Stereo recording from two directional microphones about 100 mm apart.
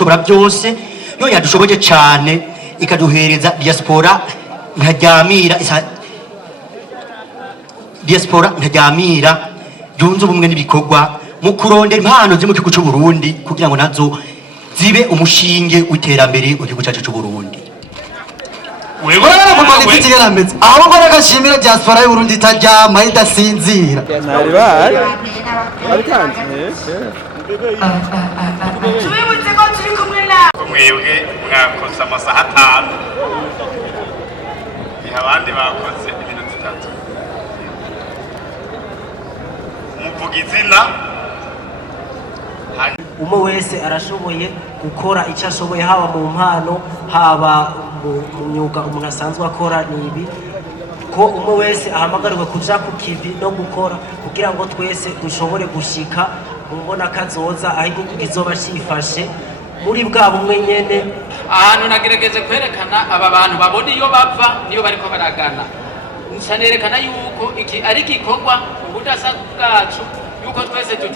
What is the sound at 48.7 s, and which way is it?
A man's voice, 20° left (ahead or behind).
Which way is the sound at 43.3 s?
25° left (ahead or behind).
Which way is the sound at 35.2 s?
15° right (ahead or behind).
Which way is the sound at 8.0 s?
15° right (ahead or behind).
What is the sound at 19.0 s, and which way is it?
A man's voice, 20° right (ahead or behind).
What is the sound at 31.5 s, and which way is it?
A man's voice, 20° right (ahead or behind).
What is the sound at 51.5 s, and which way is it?
A man's voice, 20° left (ahead or behind).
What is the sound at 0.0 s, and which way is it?
A man's voice, 15° right (ahead or behind).